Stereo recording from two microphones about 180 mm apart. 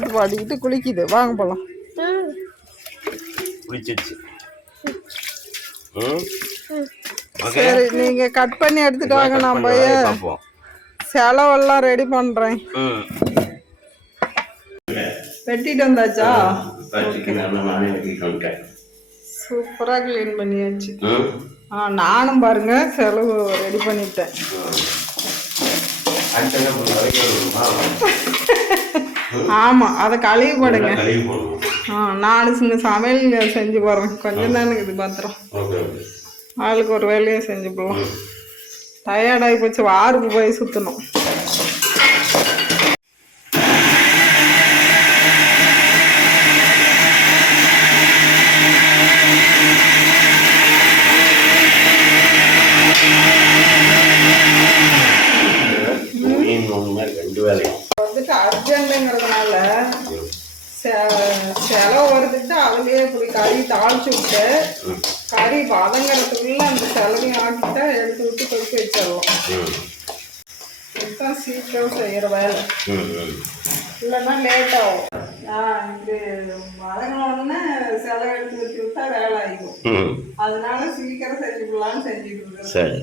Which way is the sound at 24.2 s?
5° left (ahead or behind).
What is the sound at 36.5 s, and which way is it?
A woman's voice, centre (ahead or behind).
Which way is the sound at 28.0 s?
10° left (ahead or behind).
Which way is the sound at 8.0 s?
5° left (ahead or behind).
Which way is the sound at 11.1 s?
5° left (ahead or behind).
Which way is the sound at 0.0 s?
5° left (ahead or behind).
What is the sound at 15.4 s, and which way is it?
A woman's voice, centre (ahead or behind).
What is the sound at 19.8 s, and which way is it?
A woman's voice, centre (ahead or behind).